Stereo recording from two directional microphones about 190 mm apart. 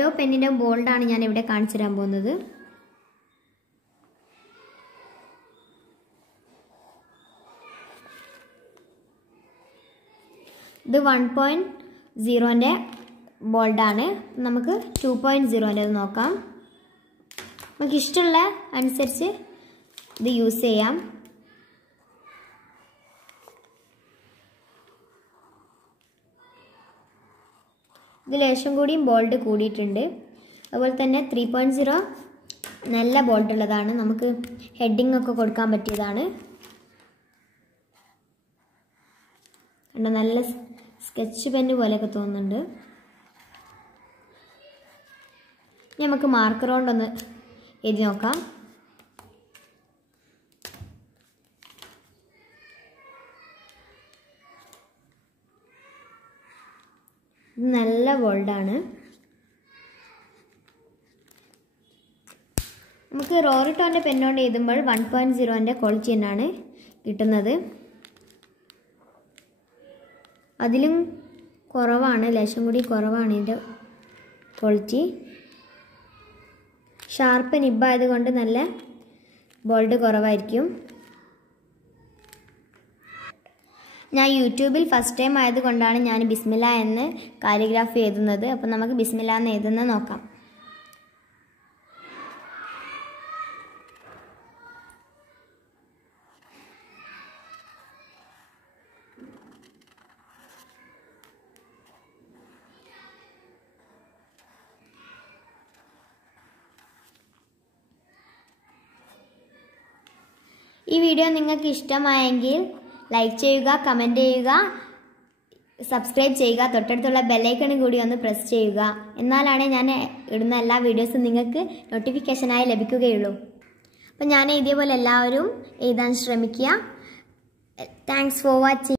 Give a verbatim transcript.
പെന്നിൻ്റെ ബോൾഡാണ് ഞാൻ ഇവിടെ കാണിച്ചു തരാൻ പോകുന്നത്. ഇത് വൺ പോയിൻറ്റ് സീറോൻ്റെ ബോൾഡാണ്. നമുക്ക് ടു പോയിൻറ്റ് സീറോൻ്റെത് നോക്കാം. നമുക്ക് ഇഷ്ടമുള്ള അനുസരിച്ച് ഇത് യൂസ് ചെയ്യാം. ഇത് ലേശം കൂടിയും ബോൾഡ് കൂടിയിട്ടുണ്ട്. അതുപോലെ തന്നെ ത്രീ പോയിൻറ്റ് സീറോ നല്ല ബോൾഡ് ഉള്ളതാണ്. നമുക്ക് ഹെഡിങ് ഒക്കെ കൊടുക്കാൻ പറ്റിയതാണ്. കണ്ടോ, നല്ല സ്കെച്ച് പെന്ന് പോലെയൊക്കെ തോന്നുന്നുണ്ട്. നമുക്ക് മാർക്കർ കൊണ്ടൊന്ന് എഴുതി നോക്കാം. ഇത് നല്ല ബോൾഡാണ്. നമുക്ക് റോറിട്ടോൻ്റെ പെന്നോണ്ട് എഴുതുമ്പോൾ വൺ പോയിൻറ്റ് സീറോൻ്റെ ക്വാളിറ്റി തന്നെയാണ് കിട്ടുന്നത്. അതിലും കുറവാണ്, ലേശം കൂടി കുറവാണ് ഇതിൻ്റെ ക്വാളിറ്റി. ഷാർപ്പ് നിബ്ബായതുകൊണ്ട് നല്ല ബോൾഡ് കുറവായിരിക്കും. ഞാൻ യൂട്യൂബിൽ ഫസ്റ്റ് ടൈം ആയതുകൊണ്ടാണ് ഞാൻ ബിസ്മില്ല എന്ന് കാലിഗ്രാഫി എഴുതുന്നത്. അപ്പോൾ നമുക്ക് ബിസ്മില്ല എന്ന് എഴുതുന്നത് നോക്കാം. ഈ വീഡിയോ നിങ്ങൾക്ക് ഇഷ്ടമായെങ്കിൽ ലൈക്ക് ചെയ്യുക, കമൻറ്റ് ചെയ്യുക, സബ്സ്ക്രൈബ് ചെയ്യുക, തൊട്ടടുത്തുള്ള ബെല്ലൈക്കൺ കൂടി ഒന്ന് പ്രസ് ചെയ്യുക. എന്നാലാണ് ഞാൻ ഇടുന്ന എല്ലാ വീഡിയോസും നിങ്ങൾക്ക് നോട്ടിഫിക്കേഷനായി ലഭിക്കുകയുള്ളൂ. അപ്പോൾ ഞാൻ ഇതേപോലെ എല്ലാവരും എഴുതാൻ ശ്രമിക്കുക. Thanks for watching.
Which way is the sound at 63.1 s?
35° left (ahead or behind).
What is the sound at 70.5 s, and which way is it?
A woman's voice, 40° left (ahead or behind).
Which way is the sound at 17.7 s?
35° left (ahead or behind).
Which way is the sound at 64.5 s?
40° left (ahead or behind).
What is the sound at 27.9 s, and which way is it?
A woman's voice, 35° left (ahead or behind).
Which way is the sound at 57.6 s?
40° left (ahead or behind).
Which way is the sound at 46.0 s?
30° left (ahead or behind).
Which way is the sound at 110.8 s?
25° left (ahead or behind).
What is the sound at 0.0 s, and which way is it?
A woman's voice, 50° left (ahead or behind).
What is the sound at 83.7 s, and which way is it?
A woman's voice, 30° left (ahead or behind).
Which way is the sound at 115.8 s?
30° left (ahead or behind).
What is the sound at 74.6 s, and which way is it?
A woman's voice, 40° left (ahead or behind).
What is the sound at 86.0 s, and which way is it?
A woman's voice, 35° left (ahead or behind).